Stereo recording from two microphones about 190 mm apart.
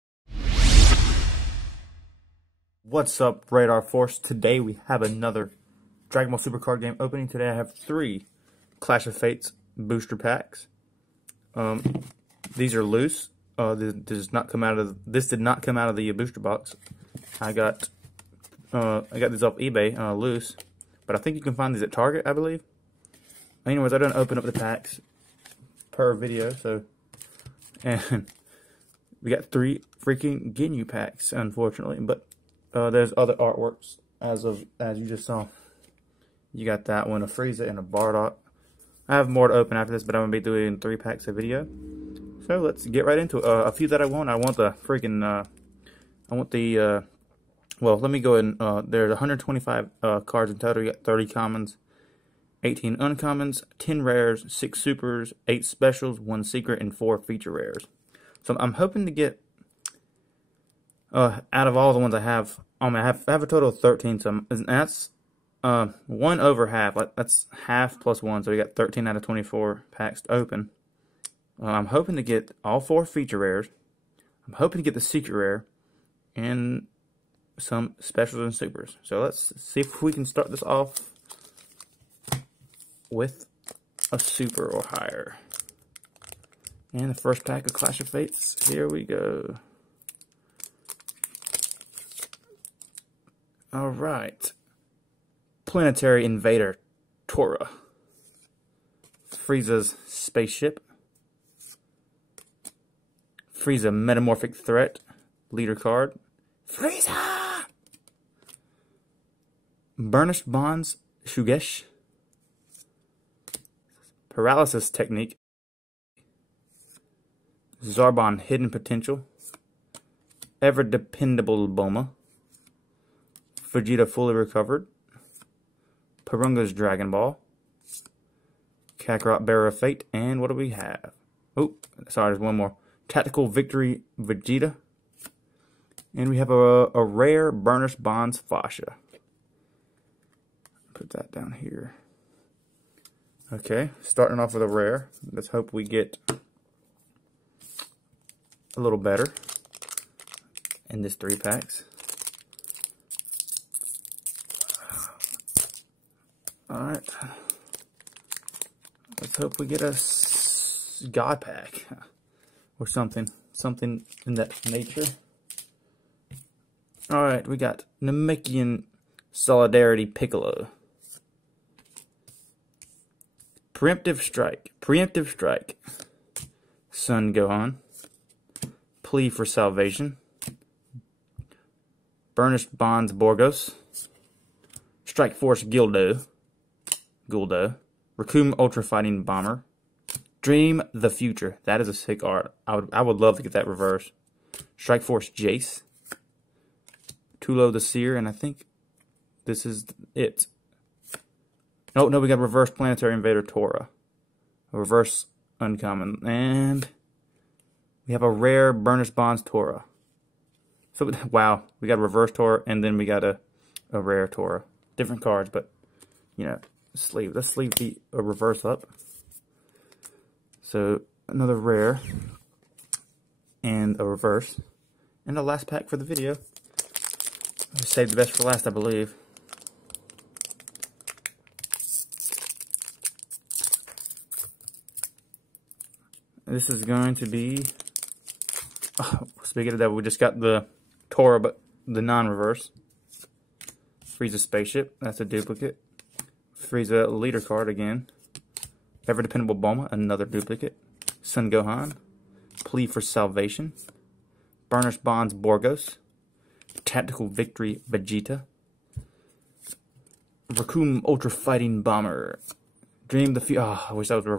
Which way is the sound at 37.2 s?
20° right (ahead or behind).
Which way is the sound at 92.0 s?
Centre (ahead or behind).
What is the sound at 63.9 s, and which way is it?
Speech, 10° right (ahead or behind).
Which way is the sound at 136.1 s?
5° right (ahead or behind).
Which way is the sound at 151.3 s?
10° right (ahead or behind).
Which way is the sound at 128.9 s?
Centre (ahead or behind).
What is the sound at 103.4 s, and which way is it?
Speech, centre (ahead or behind).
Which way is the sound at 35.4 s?
10° right (ahead or behind).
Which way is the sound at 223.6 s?
15° right (ahead or behind).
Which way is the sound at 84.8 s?
5° right (ahead or behind).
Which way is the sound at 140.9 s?
5° left (ahead or behind).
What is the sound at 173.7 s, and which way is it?
Speech, centre (ahead or behind).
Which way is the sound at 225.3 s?
Centre (ahead or behind).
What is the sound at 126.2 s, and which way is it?
Speech, 5° left (ahead or behind).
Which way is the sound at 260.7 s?
5° right (ahead or behind).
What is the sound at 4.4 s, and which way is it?
Speech, 30° right (ahead or behind).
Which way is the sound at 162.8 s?
10° right (ahead or behind).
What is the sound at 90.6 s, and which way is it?
Crumpling, 5° right (ahead or behind).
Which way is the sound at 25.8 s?
25° right (ahead or behind).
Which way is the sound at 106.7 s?
Centre (ahead or behind).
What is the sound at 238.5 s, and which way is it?
Tearing, 5° right (ahead or behind).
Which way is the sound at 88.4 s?
10° right (ahead or behind).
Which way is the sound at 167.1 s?
Centre (ahead or behind).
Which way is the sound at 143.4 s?
10° right (ahead or behind).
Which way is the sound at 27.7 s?
5° right (ahead or behind).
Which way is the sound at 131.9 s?
Centre (ahead or behind).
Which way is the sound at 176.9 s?
Centre (ahead or behind).